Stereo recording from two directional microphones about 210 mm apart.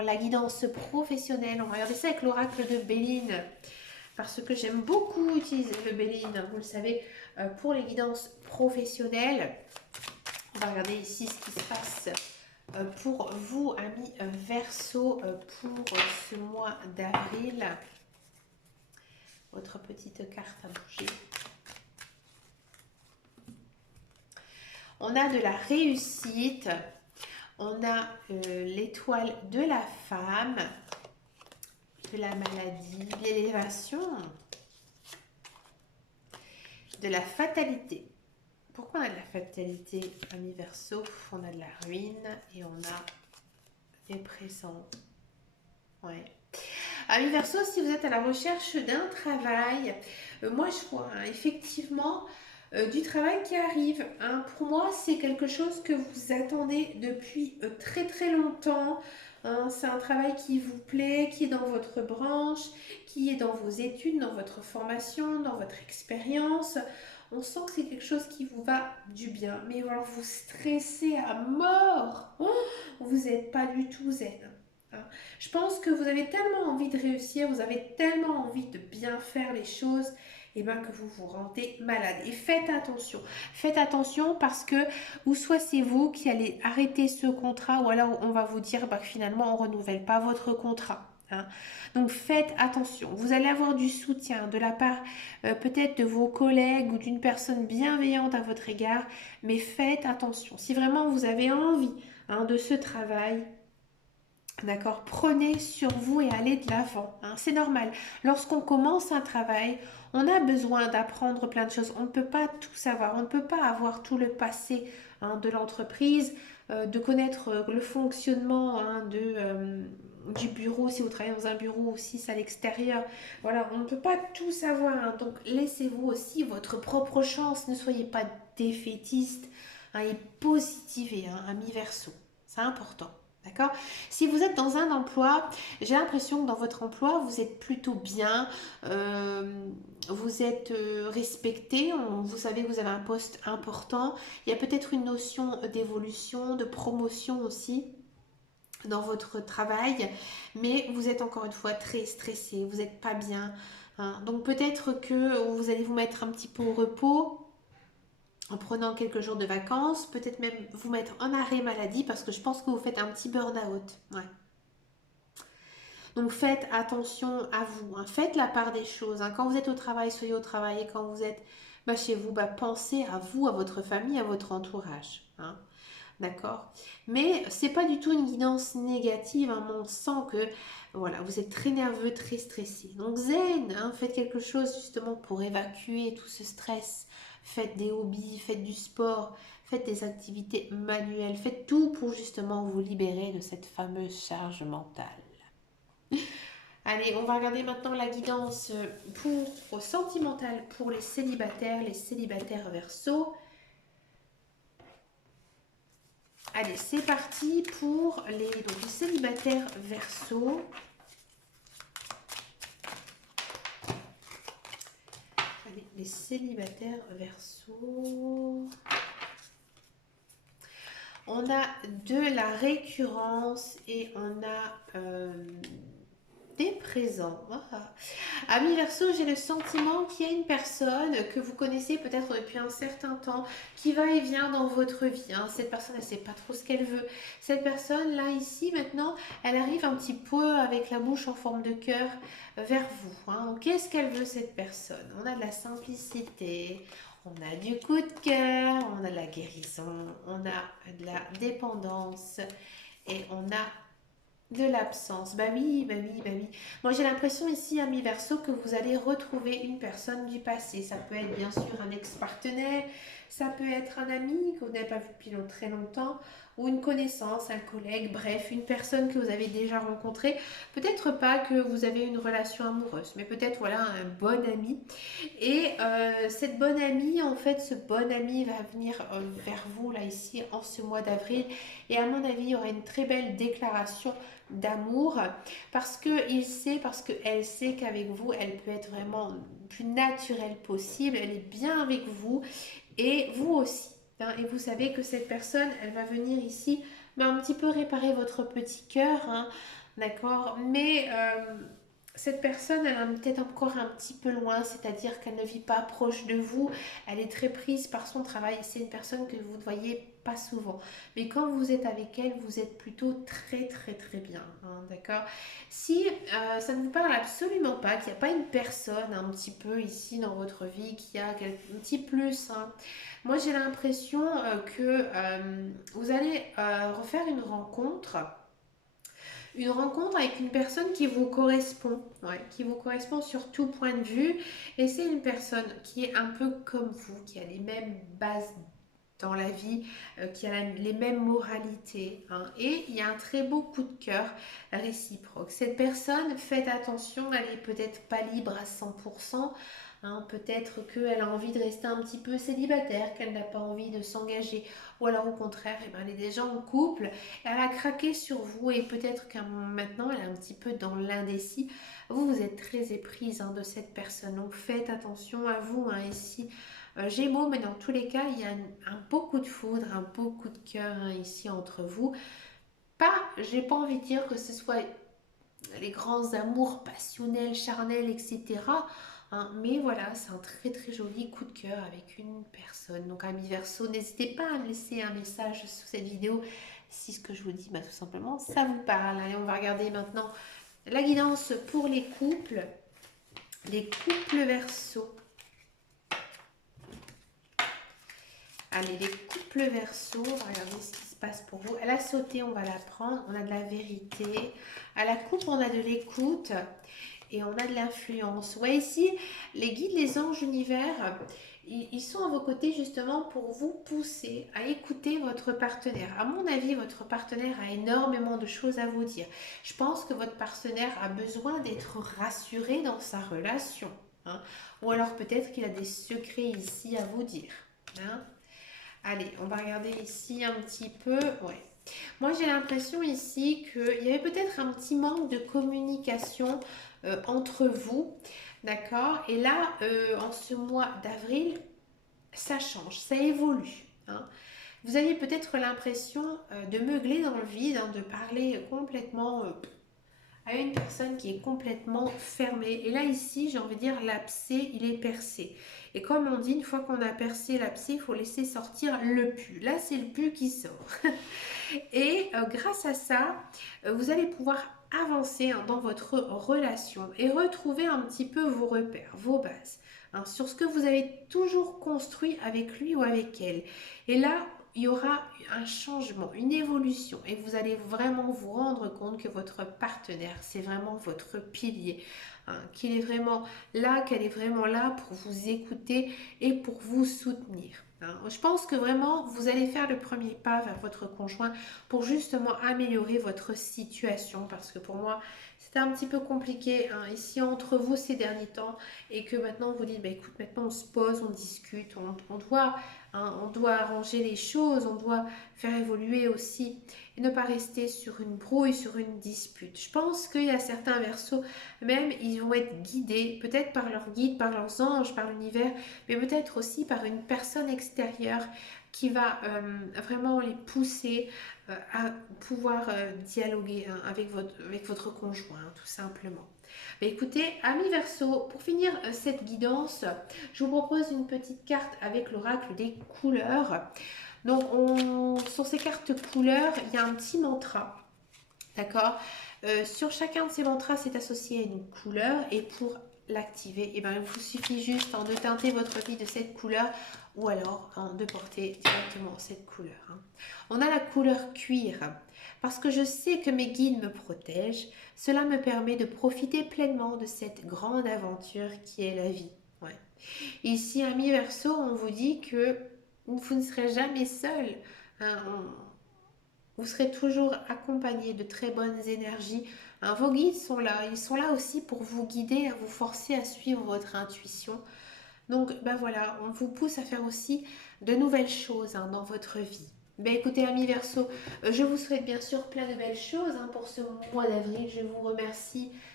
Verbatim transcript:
la guidance professionnelle. On va regarder ça avec l'oracle de Béline, parce que j'aime beaucoup utiliser le Béline, vous le savez, pour les guidances professionnelles. On va regarder ici ce qui se passe pour vous, amis Verseau, pour ce mois d'avril. Votre petite carte à bouger. On a de la réussite. On a euh, l'étoile de la femme, de la maladie, l'élévation, de la fatalité. Pourquoi on a de la fatalité, ami Verseau? On a de la ruine et on a des présents. Ouais. Ami Verseau, si vous êtes à la recherche d'un travail, euh, moi je vois hein, effectivement euh, du travail qui arrive. Hein. Pour moi, c'est quelque chose que vous attendez depuis euh, très très longtemps. Hein. C'est un travail qui vous plaît, qui est dans votre branche, qui est dans vos études, dans votre formation, dans votre expérience. On sent que c'est quelque chose qui vous va du bien. Mais alors, vous stressez à mort. Oh, vous n'êtes pas du tout zen. Je pense que vous avez tellement envie de réussir, vous avez tellement envie de bien faire les choses, et bien que vous vous rendez malade. Et faites attention, faites attention parce que ou soit c'est vous qui allez arrêter ce contrat, ou alors on va vous dire bah, que finalement on ne renouvelle pas votre contrat. Hein. Donc faites attention, vous allez avoir du soutien de la part euh, peut-être de vos collègues ou d'une personne bienveillante à votre égard, mais faites attention. Si vraiment vous avez envie hein, de ce travail, d'accord, prenez sur vous et allez de l'avant. Hein. C'est normal. Lorsqu'on commence un travail, on a besoin d'apprendre plein de choses. On ne peut pas tout savoir. On ne peut pas avoir tout le passé hein, de l'entreprise, euh, de connaître euh, le fonctionnement hein, de, euh, du bureau, si vous travaillez dans un bureau aussi, à l'extérieur. Voilà, on ne peut pas tout savoir. Hein. Donc, laissez-vous aussi votre propre chance. Ne soyez pas défaitiste hein, et positivez, hein, ami Verseau. C'est important. D'accord? Si vous êtes dans un emploi, j'ai l'impression que dans votre emploi, vous êtes plutôt bien, euh, vous êtes euh, respecté, on, vous savez que vous avez un poste important. Il y a peut-être une notion d'évolution, de promotion aussi dans votre travail, mais vous êtes encore une fois très stressé, vous n'êtes pas bien. Hein. Donc peut-être que vous allez vous mettre un petit peu au repos, en prenant quelques jours de vacances, peut-être même vous mettre en arrêt maladie parce que je pense que vous faites un petit burn-out. Ouais. Donc faites attention à vous, hein. Faites la part des choses, hein. Quand vous êtes au travail, soyez au travail, et quand vous êtes bah, chez vous, bah, pensez à vous, à votre famille, à votre entourage, hein. D'accord? Mais c'est pas du tout une guidance négative, hein, mais on sent que voilà, vous êtes très nerveux, très stressé. Donc zen, hein, faites quelque chose justement pour évacuer tout ce stress. Faites des hobbies, faites du sport, faites des activités manuelles, faites tout pour justement vous libérer de cette fameuse charge mentale. Allez, on va regarder maintenant la guidance pour sentimentale pour les célibataires, les célibataires Verseau. Allez, c'est parti pour les, donc, les célibataires Verseau. Allez, les célibataires Verseau. On a de la récurrence et on a euh, des présents. Ah. Amis Verseau, j'ai le sentiment qu'il y a une personne que vous connaissez peut-être depuis un certain temps qui va et vient dans votre vie, hein. Cette personne, elle ne sait pas trop ce qu'elle veut. Cette personne, là, ici, maintenant, elle arrive un petit peu avec la bouche en forme de cœur vers vous, hein. Qu'est-ce qu'elle veut, cette personne? On a de la simplicité, on a du coup de cœur, on a de la guérison, on a de la dépendance et on a de l'absence. Bah oui, bah oui, bah oui. Moi, j'ai l'impression ici, amis Verseau, que vous allez retrouver une personne du passé. Ça peut être bien sûr un ex-partenaire, ça peut être un ami que vous n'avez pas vu depuis très longtemps, ou une connaissance, un collègue, bref, une personne que vous avez déjà rencontrée. Peut-être pas que vous avez une relation amoureuse, mais peut-être, voilà, un bon ami. Et euh, cette bonne amie, en fait, ce bon ami va venir euh, vers vous, là, ici, en ce mois d'avril. Et à mon avis, il y aura une très belle déclaration d'amour, parce qu'il sait, parce qu'elle sait qu'avec vous, elle peut être vraiment plus naturelle possible. Elle est bien avec vous, et vous aussi. Hein, et vous savez que cette personne, elle va venir ici, mais un petit peu réparer votre petit cœur, hein, d'accord? Mais euh, Cette personne, elle est peut-être encore un petit peu loin, c'est-à-dire qu'elle ne vit pas proche de vous, elle est très prise par son travail, c'est une personne que vous ne voyez pas souvent. Mais quand vous êtes avec elle, vous êtes plutôt très très très bien, hein, d'accord? Si euh, ça ne vous parle absolument pas, qu'il n'y a pas une personne un petit peu ici dans votre vie qui a un petit plus, hein, moi j'ai l'impression euh, que euh, vous allez euh, refaire une rencontre. Une rencontre avec une personne qui vous correspond, ouais, qui vous correspond sur tout point de vue. Et c'est une personne qui est un peu comme vous, qui a les mêmes bases dans la vie, euh, qui a la, les mêmes moralités. Hein. Et il y a un très beau coup de cœur réciproque. Cette personne, faites attention, elle n'est peut-être pas libre à cent pour cent. Hein, peut-être qu'elle a envie de rester un petit peu célibataire, qu'elle n'a pas envie de s'engager, ou alors au contraire, eh ben, elle est déjà en couple, elle a craqué sur vous et peut-être qu'à maintenant elle est un petit peu dans l'indécis. Vous, vous êtes très éprise hein, de cette personne, donc faites attention à vous hein, ici. Euh, Gémeaux, mais dans tous les cas, il y a un, un beau coup de foudre, un beau coup de cœur hein, ici entre vous. Pas, j'ai pas envie de dire que ce soit les grands amours passionnels, charnels, et cetera. Hein, mais voilà, c'est un très très joli coup de cœur avec une personne. Donc amis Verseau, n'hésitez pas à me laisser un message sous cette vidéo si ce que je vous dis, bah, tout simplement, ça vous parle. Et on va regarder maintenant la guidance pour les couples. Les couples Verseau. Allez, les couples Verseau, on va regarder ce qui se passe pour vous. Elle a sauté, on va la prendre. On a de la vérité. À la coupe, on a de l'écoute. Et on a de l'influence. Ouais, ici, les guides, les anges, l'univers, ils, ils sont à vos côtés justement pour vous pousser à écouter votre partenaire. À mon avis, votre partenaire a énormément de choses à vous dire. Je pense que votre partenaire a besoin d'être rassuré dans sa relation. Hein, ou alors peut-être qu'il a des secrets ici à vous dire. Hein. Allez, on va regarder ici un petit peu. Ouais. Moi, j'ai l'impression ici qu'il y avait peut-être un petit manque de communication euh, entre vous, d'accord? Et là, euh, en ce mois d'avril, ça change, ça évolue. Hein. Vous avez peut-être l'impression euh, de meugler dans le vide, hein, de parler complètement euh, à une personne qui est complètement fermée. Et là, ici, j'ai envie de dire, l'abcès, il est percé. Et comme on dit, une fois qu'on a percé l'abcès, il faut laisser sortir le pu. Là, c'est le pu qui sort. Et euh, grâce à ça, euh, vous allez pouvoir avancer hein, dans votre relation et retrouver un petit peu vos repères, vos bases, hein, sur ce que vous avez toujours construit avec lui ou avec elle. Et là, il y aura un changement, une évolution et vous allez vraiment vous rendre compte que votre partenaire, c'est vraiment votre pilier, hein, qu'il est vraiment là, qu'elle est vraiment là pour vous écouter et pour vous soutenir. Hein. Je pense que vraiment, vous allez faire le premier pas vers votre conjoint pour justement améliorer votre situation parce que pour moi, c'était un petit peu compliqué hein, ici entre vous ces derniers temps et que maintenant vous dites, bah, écoute, maintenant on se pose, on discute, on, on doit... Hein, on doit arranger les choses, on doit faire évoluer aussi et ne pas rester sur une brouille, sur une dispute. Je pense qu'il y a certains Verseaux, même ils vont être guidés, peut-être par leur guide, par leurs anges, par l'univers, mais peut-être aussi par une personne extérieure qui va euh, vraiment les pousser euh, à pouvoir euh, dialoguer hein, avec, votre, avec votre conjoint, hein, tout simplement. Mais écoutez, amis Verseau, pour finir euh, cette guidance, je vous propose une petite carte avec l'oracle des couleurs. Donc, on, sur ces cartes couleurs, il y a un petit mantra, d'accord euh, sur chacun de ces mantras, c'est associé à une couleur et pour l'activer, eh ben, il vous suffit juste hein, de teinter votre vie de cette couleur ou alors hein, de porter directement cette couleur. Hein. On a la couleur cuir. Parce que je sais que mes guides me protègent, cela me permet de profiter pleinement de cette grande aventure qui est la vie. Ouais. Ici, amis Verseau, on vous dit que vous ne serez jamais seul. Hein, on... Vous serez toujours accompagné de très bonnes énergies. Hein, vos guides sont là. Ils sont là aussi pour vous guider, à vous forcer à suivre votre intuition. Donc, ben voilà, on vous pousse à faire aussi de nouvelles choses hein, dans votre vie. Ben écoutez, amis Verseau, je vous souhaite bien sûr plein de belles choses hein, pour ce mois d'avril. Je vous remercie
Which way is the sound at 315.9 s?
40° left (ahead or behind).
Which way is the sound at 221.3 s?
35° left (ahead or behind).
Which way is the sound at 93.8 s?
35° left (ahead or behind).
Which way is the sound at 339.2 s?
45° left (ahead or behind).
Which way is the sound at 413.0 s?
35° left (ahead or behind).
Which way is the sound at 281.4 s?
40° left (ahead or behind).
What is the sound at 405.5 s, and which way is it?
A woman's voice, 35° left (ahead or behind).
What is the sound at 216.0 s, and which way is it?
A woman's voice, 40° left (ahead or behind).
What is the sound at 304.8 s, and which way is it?
A woman's voice, 35° left (ahead or behind).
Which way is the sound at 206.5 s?
40° left (ahead or behind).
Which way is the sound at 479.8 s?
45° left (ahead or behind).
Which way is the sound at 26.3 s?
35° left (ahead or behind).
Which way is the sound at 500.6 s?
45° left (ahead or behind).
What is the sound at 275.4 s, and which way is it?
A woman's voice, 45° left (ahead or behind).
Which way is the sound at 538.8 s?
40° left (ahead or behind).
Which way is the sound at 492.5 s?
45° left (ahead or behind).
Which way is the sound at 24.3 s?
35° left (ahead or behind).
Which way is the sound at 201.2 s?
45° left (ahead or behind).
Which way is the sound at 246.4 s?
35° left (ahead or behind).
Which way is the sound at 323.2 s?
45° left (ahead or behind).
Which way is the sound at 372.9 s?
45° left (ahead or behind).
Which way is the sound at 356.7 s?
40° left (ahead or behind).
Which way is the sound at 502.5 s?
45° left (ahead or behind).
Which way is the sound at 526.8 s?
45° left (ahead or behind).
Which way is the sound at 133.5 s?
30° left (ahead or behind).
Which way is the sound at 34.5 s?
5° left (ahead or behind).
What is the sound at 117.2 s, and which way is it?
A woman's voice, 35° left (ahead or behind).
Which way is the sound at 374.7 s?
45° left (ahead or behind).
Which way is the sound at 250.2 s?
35° left (ahead or behind).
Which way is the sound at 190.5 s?
25° left (ahead or behind).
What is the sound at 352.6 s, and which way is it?
A woman's voice, 40° left (ahead or behind).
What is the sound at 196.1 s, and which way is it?
A woman's voice, 30° left (ahead or behind).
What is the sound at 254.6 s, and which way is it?
Speech, 35° left (ahead or behind).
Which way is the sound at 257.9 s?
35° left (ahead or behind).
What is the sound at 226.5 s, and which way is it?
A woman's voice, 35° left (ahead or behind).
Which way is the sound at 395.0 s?
50° left (ahead or behind).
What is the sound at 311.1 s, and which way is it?
A woman's voice, 40° left (ahead or behind).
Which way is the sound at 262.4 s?
40° left (ahead or behind).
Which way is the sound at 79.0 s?
45° left (ahead or behind).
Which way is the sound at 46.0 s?
40° left (ahead or behind).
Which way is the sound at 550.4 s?
40° left (ahead or behind).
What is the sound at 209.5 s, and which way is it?
Speech, 40° left (ahead or behind).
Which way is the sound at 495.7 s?
45° left (ahead or behind).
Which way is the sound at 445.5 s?
40° left (ahead or behind).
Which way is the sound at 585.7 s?
40° left (ahead or behind).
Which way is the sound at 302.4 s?
40° left (ahead or behind).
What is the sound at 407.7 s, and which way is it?
A woman's voice, 35° left (ahead or behind).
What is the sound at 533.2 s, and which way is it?
Speech, 35° left (ahead or behind).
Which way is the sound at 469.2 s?
40° left (ahead or behind).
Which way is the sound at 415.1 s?
40° left (ahead or behind).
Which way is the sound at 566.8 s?
40° left (ahead or behind).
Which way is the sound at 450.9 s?
35° left (ahead or behind).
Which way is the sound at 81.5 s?
45° left (ahead or behind).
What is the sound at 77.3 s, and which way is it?
A woman's voice, 45° left (ahead or behind).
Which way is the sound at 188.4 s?
25° left (ahead or behind).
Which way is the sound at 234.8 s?
45° left (ahead or behind).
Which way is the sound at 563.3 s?
45° left (ahead or behind).